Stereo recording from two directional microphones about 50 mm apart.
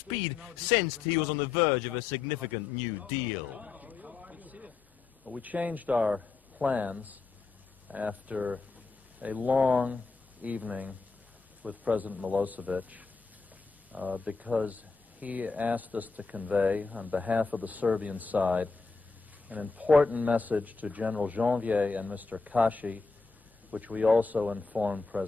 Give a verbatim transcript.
Speed sensed he was on the verge of a significant new deal. We changed our plans after a long evening with President Milosevic uh, because he asked us to convey, on behalf of the Serbian side, an important message to General Janvier and Mister Kashi, which we also informed President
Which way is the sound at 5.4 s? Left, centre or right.
Right.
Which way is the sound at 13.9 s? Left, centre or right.
Right.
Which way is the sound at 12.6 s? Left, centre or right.
Right.